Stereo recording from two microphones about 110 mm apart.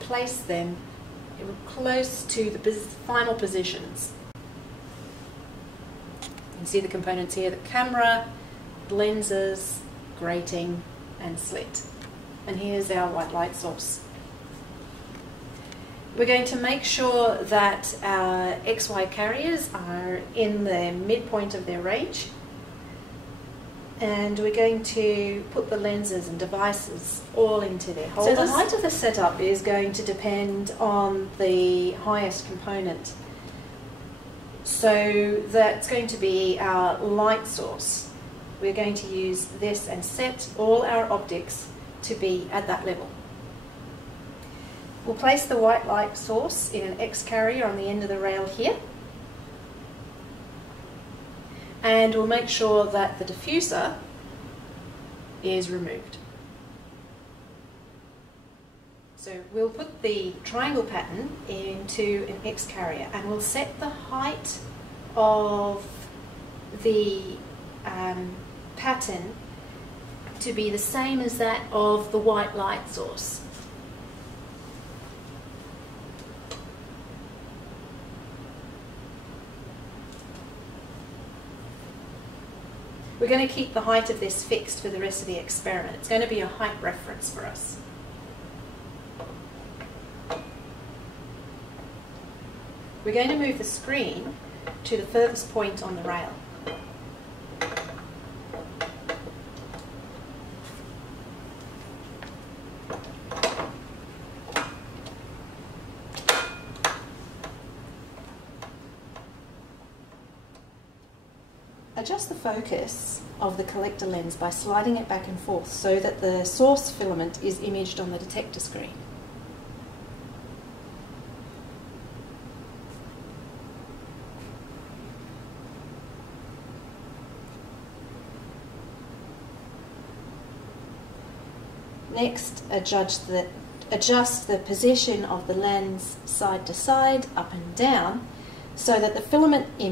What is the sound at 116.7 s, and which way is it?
A woman's voice, 40° left (ahead or behind).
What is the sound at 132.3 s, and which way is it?
A woman's voice, 40° left (ahead or behind).